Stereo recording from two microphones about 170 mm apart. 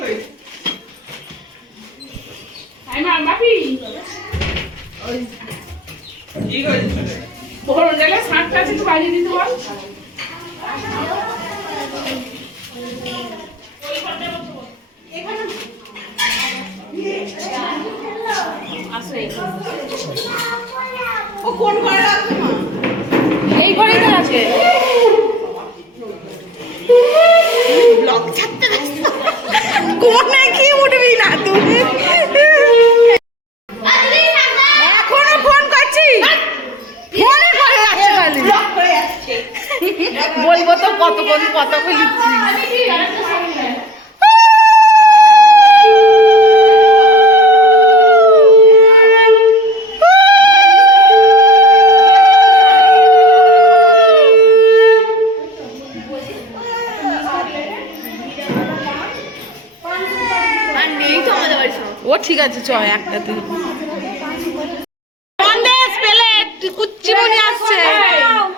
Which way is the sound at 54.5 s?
70° right (ahead or behind).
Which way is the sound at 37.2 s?
20° right (ahead or behind).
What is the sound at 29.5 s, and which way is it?
Chuckle, centre (ahead or behind).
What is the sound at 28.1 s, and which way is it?
A capella, 90° right.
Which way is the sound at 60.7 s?
90° right.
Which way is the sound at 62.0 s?
35° right (ahead or behind).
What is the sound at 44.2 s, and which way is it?
Cat, 15° right (ahead or behind).